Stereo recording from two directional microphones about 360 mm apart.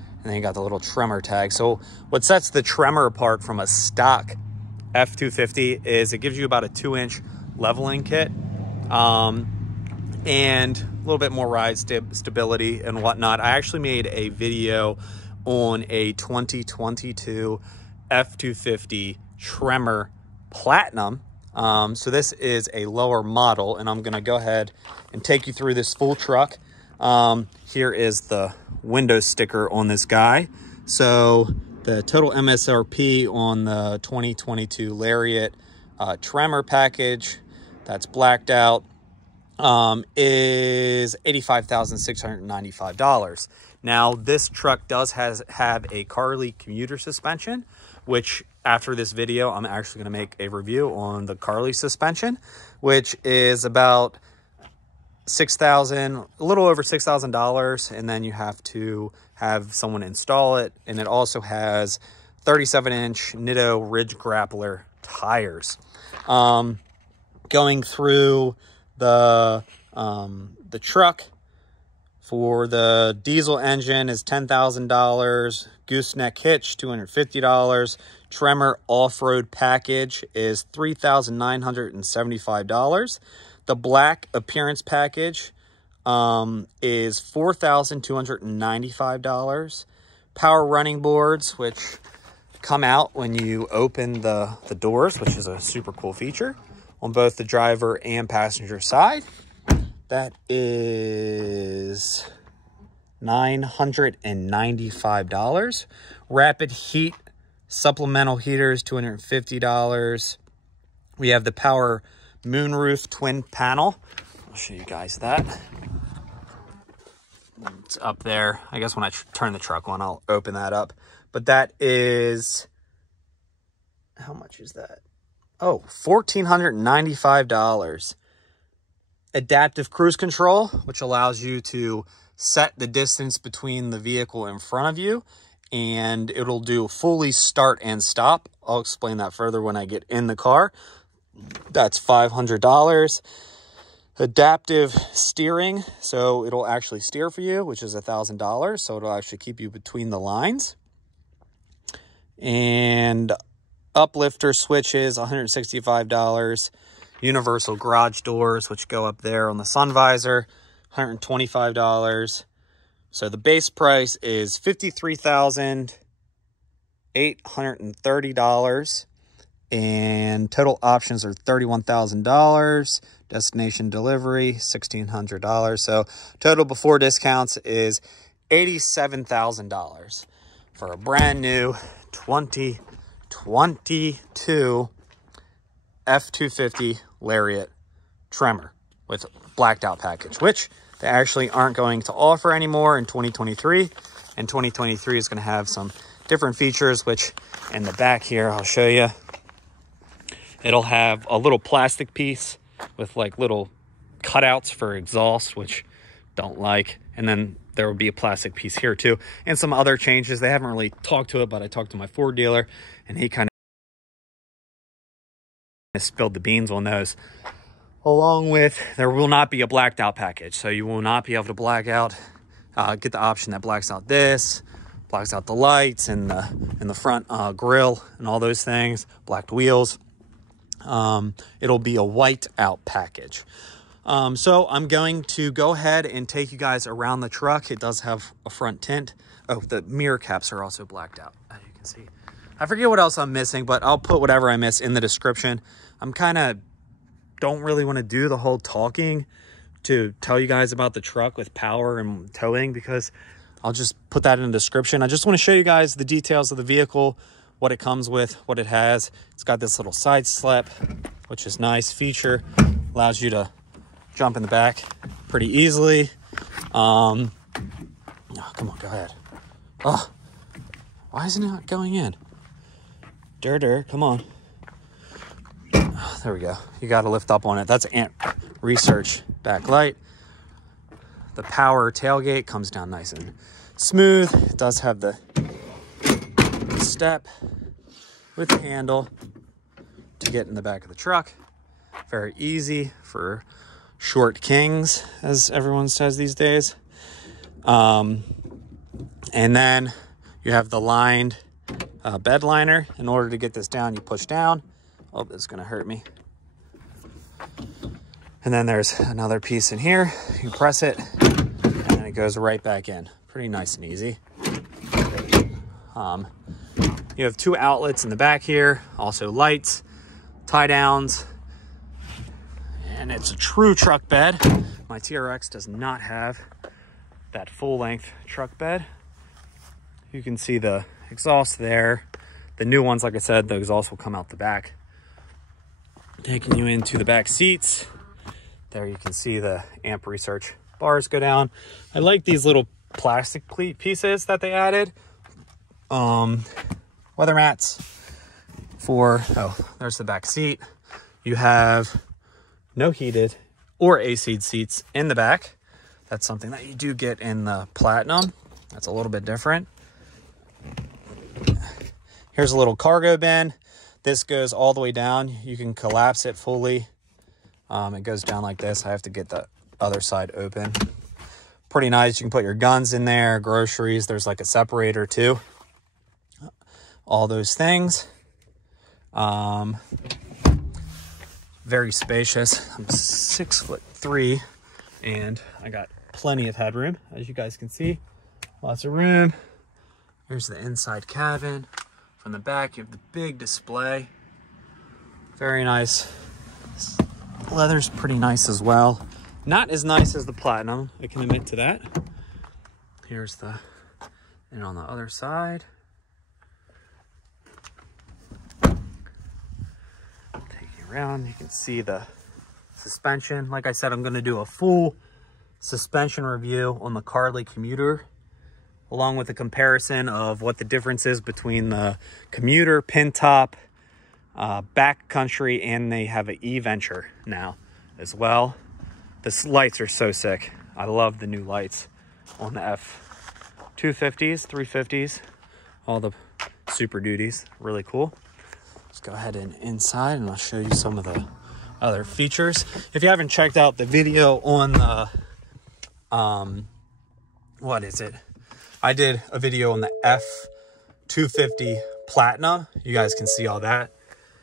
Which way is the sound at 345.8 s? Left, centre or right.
Centre.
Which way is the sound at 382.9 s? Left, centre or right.
Centre.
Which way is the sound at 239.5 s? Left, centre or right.
Centre.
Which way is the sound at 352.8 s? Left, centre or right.
Centre.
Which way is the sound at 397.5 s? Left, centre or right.
Centre.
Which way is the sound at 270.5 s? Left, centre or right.
Centre.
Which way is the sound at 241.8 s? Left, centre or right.
Centre.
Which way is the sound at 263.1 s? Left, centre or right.
Centre.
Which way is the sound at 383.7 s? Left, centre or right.
Centre.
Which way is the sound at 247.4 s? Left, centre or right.
Centre.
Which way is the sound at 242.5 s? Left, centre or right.
Centre.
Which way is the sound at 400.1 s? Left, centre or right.
Centre.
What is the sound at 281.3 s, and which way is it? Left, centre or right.
Speech, centre.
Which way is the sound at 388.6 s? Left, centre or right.
Right.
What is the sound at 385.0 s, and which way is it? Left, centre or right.
Speech, right.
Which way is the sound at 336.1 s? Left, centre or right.
Centre.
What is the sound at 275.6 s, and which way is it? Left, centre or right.
Speech, centre.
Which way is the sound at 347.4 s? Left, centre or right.
Centre.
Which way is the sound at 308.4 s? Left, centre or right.
Centre.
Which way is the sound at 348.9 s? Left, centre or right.
Centre.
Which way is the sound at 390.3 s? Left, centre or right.
Centre.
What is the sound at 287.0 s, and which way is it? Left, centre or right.
Speech, centre.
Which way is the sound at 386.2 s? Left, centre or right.
Centre.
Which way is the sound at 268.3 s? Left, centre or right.
Centre.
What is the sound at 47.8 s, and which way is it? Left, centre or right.
Speech, centre.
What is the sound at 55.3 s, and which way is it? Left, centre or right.
Speech, centre.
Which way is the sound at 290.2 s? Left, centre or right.
Centre.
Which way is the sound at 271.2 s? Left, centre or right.
Centre.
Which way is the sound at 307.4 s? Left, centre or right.
Centre.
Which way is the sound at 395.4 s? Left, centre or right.
Centre.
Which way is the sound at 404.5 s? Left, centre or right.
Centre.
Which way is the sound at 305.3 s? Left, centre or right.
Centre.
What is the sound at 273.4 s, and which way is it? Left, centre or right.
Speech, centre.